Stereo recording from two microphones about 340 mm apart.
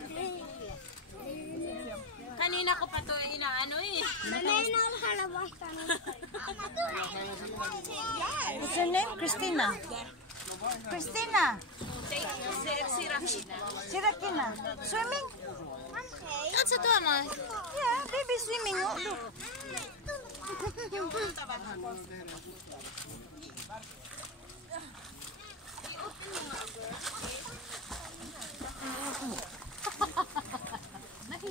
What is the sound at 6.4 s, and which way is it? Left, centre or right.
Speech, centre.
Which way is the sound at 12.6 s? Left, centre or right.
Centre.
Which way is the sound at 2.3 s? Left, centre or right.
Left.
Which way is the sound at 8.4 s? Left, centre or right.
Centre.